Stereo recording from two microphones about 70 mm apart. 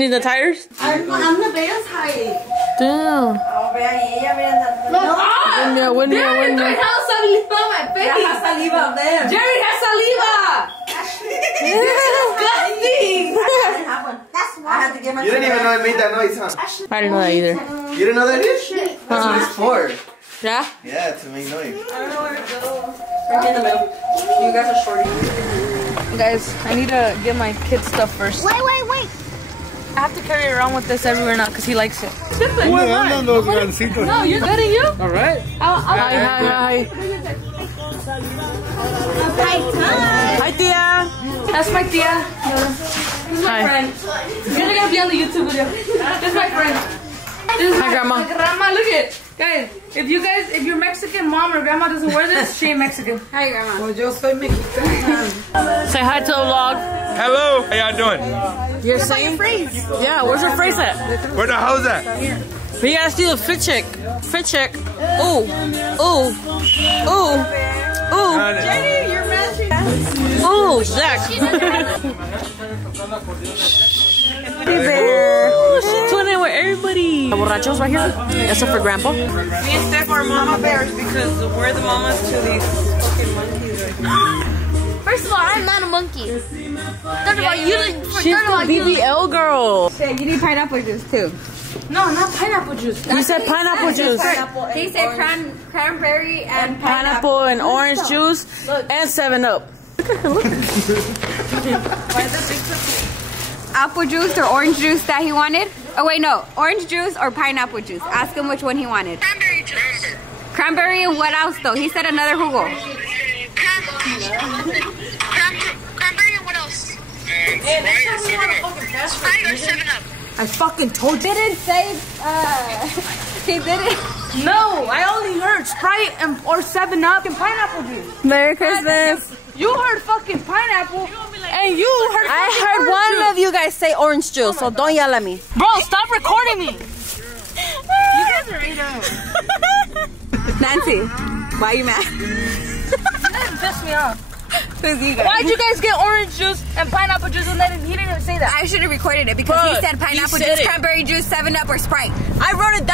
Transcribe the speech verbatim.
Need the tires? I'm, I'm the best height. Damn. Windmill, windmill, windmill. Jerry has saliva on my face. I have saliva up there. Jerry has saliva. Disgusting. I didn't have one. That's why. I had to get my. You didn't even know it made that noise, huh? I didn't know that either. You didn't know that either? That's what it's for. Yeah? Yeah, to make noise. I don't know where to go. Right in the middle. You guys are shorty. Guys, I need to get my kid stuff first. Wait, wait, wait. I have to carry around with this everywhere now because he likes it. No, you're good at you? Alright. Hi, hi, hi. Hi, hi, Tia. That's my Tia. This is my friend. You're gonna be on the YouTube video. This is my friend. This is hi, my, Grandma. My grandma. Look at it. Guys, if you guys, if your Mexican mom or grandma doesn't wear this, she ain't Mexican. Hi, Grandma. Well, yo soy mexicana. Say hi to the vlog. Hello. How y'all doing? You're saying? Yeah, where's your phrase at? Where the hell's at? We gotta see the fit check. Fit check. Ooh. Ooh. Ooh. Ooh. Jenny, you're matching. Ooh, Zach. Hey there. Ooh, she's doing it with everybody. The borrachos right here, except for Grandpa. Me and Steph are mama bears because we're the mamas to these fucking monkeys right now. First of all, I'm not a monkey. Third of all, you she's the B B L girl. Shit, you need pineapple juice too. No, not pineapple juice. You said pineapple juice. They said cran cranberry and pineapple, pineapple and orange juice and seven up. Look at her, look. Why is this apple juice or orange juice that he wanted? Oh wait, no, orange juice or pineapple juice. Ask him which one he wanted. Cranberry juice. Cranberry and what else though? He said another jugo. Cranberry and what else? Sprite or seven up. I fucking told you. He didn't say, uh, he didn't. No, I only heard Sprite and or seven up and pineapple juice. Merry Christmas. You heard fucking pineapple, and you heard I heard one juice. Of you guys say orange juice, so don't yell at me. Bro, stop recording me. You guys are right out. Nancy, why are you mad? You guys pissed me off. You guys. Why'd you guys get orange juice and pineapple juice and then he didn't even say that? I should have recorded it because Bro, he said pineapple he said juice, it. Cranberry juice, seven up, or Sprite. I wrote it down.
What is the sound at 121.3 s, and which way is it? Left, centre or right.
Speech, centre.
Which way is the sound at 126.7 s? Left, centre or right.
Centre.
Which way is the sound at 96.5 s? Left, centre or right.
Left.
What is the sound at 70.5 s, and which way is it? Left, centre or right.
Music, centre.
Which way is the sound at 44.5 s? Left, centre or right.
Left.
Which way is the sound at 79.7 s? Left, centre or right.
Centre.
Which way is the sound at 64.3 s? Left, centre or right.
Centre.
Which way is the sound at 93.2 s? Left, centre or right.
Left.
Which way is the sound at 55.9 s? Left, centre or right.
Centre.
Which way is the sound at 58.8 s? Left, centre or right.
Right.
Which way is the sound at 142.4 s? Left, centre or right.
Centre.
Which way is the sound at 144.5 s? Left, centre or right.
Right.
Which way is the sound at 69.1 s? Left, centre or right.
Left.